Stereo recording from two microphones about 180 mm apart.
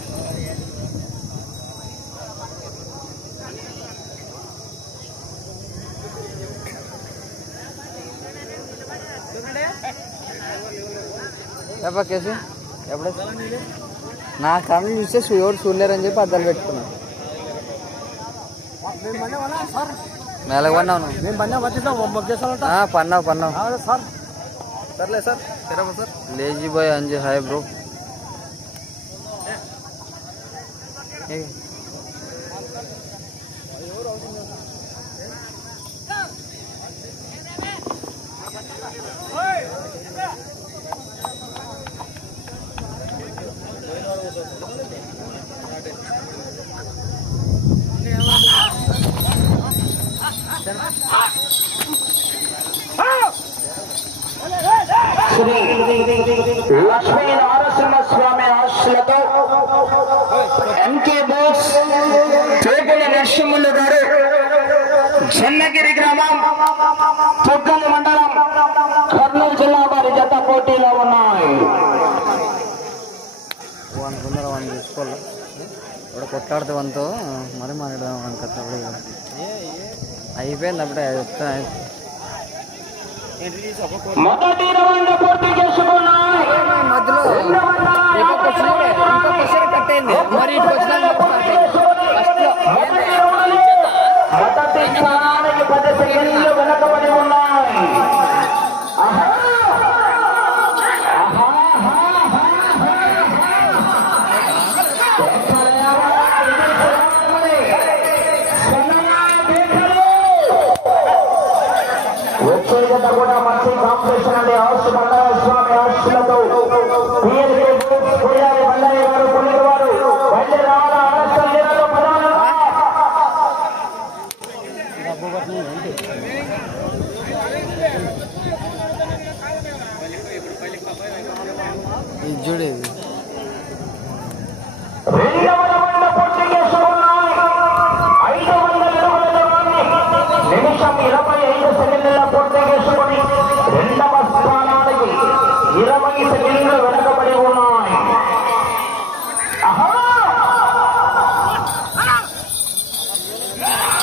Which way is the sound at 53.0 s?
15° left (ahead or behind).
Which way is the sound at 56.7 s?
65° right (ahead or behind).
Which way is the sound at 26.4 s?
10° right (ahead or behind).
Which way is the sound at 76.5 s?
Centre (ahead or behind).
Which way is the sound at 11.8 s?
5° left (ahead or behind).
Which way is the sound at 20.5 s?
5° right (ahead or behind).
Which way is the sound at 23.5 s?
5° right (ahead or behind).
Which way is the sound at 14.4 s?
10° left (ahead or behind).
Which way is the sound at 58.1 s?
55° right (ahead or behind).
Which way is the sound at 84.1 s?
35° right (ahead or behind).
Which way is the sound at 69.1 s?
30° right (ahead or behind).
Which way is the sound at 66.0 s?
45° right (ahead or behind).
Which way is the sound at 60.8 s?
60° right (ahead or behind).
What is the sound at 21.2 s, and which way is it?
Speech, 15° right (ahead or behind).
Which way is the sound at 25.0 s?
55° left (ahead or behind).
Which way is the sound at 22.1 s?
Centre (ahead or behind).